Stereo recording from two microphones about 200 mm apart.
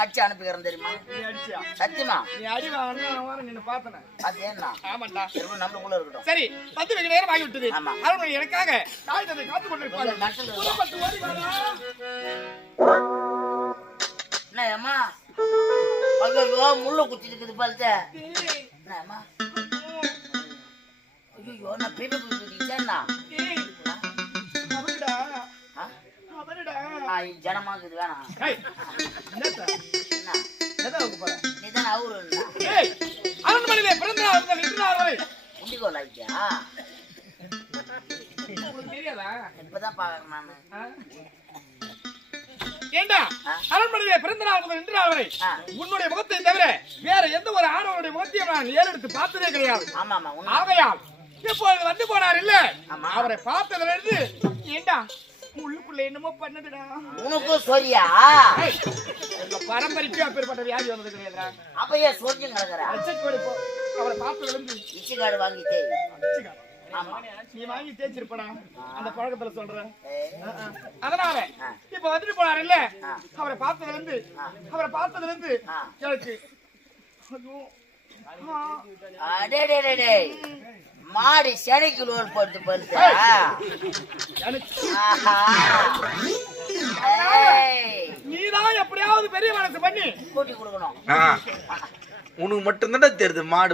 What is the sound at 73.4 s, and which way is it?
Speech, 5° right (ahead or behind).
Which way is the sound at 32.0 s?
5° left (ahead or behind).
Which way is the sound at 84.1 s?
5° right (ahead or behind).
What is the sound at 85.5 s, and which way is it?
Speech, centre (ahead or behind).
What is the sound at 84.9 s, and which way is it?
A man's voice, 15° left (ahead or behind).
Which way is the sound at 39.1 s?
5° left (ahead or behind).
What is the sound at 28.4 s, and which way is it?
Speech, 5° right (ahead or behind).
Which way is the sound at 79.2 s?
10° left (ahead or behind).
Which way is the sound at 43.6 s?
5° right (ahead or behind).